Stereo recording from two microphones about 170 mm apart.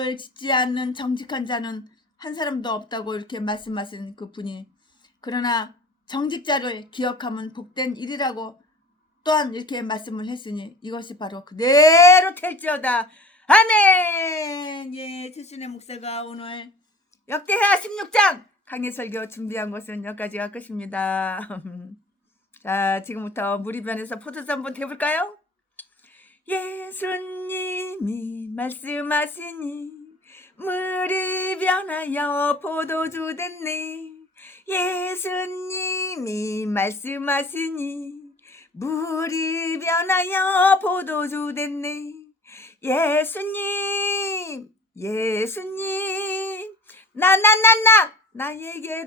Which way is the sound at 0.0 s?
30° left (ahead or behind).